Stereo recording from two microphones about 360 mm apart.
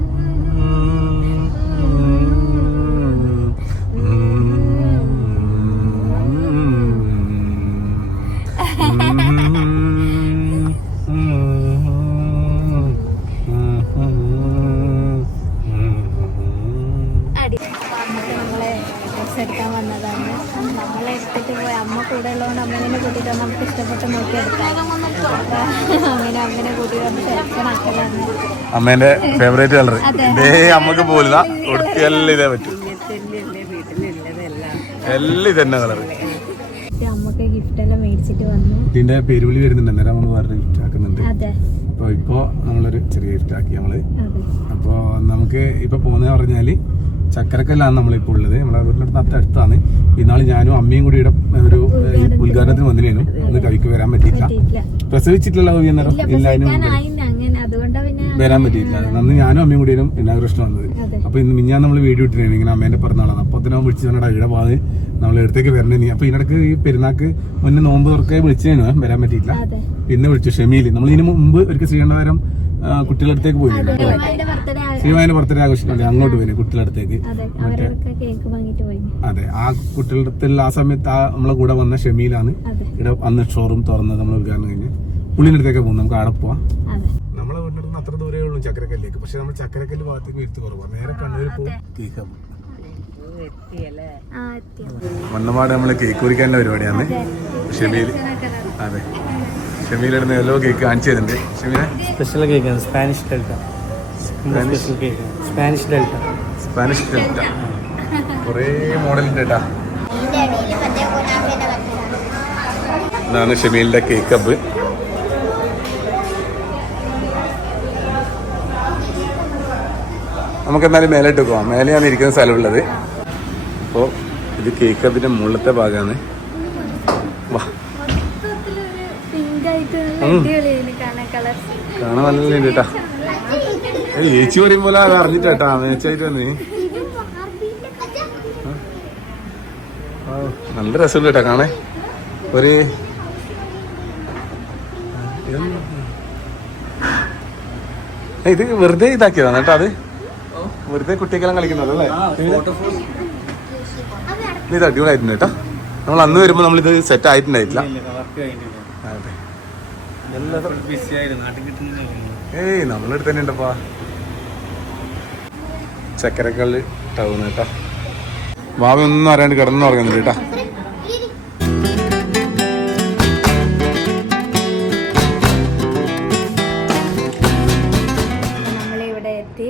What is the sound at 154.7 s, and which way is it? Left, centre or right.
A man's voice, centre.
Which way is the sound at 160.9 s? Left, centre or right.
Right.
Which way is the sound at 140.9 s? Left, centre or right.
Centre.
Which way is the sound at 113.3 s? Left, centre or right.
Centre.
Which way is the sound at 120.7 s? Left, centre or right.
Centre.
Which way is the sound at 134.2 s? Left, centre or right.
Centre.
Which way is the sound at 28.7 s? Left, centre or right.
Centre.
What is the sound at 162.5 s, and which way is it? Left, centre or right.
A man's voice, centre.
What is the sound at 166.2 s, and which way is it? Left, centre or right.
Speech, centre.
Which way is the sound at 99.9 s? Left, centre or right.
Centre.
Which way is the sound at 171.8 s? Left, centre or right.
Centre.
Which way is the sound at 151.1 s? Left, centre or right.
Centre.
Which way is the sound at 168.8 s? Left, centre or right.
Centre.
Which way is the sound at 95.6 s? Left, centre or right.
Centre.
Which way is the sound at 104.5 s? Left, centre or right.
Centre.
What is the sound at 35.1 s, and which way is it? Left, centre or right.
Speech, centre.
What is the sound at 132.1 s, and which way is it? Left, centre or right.
A man's voice, centre.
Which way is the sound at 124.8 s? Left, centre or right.
Centre.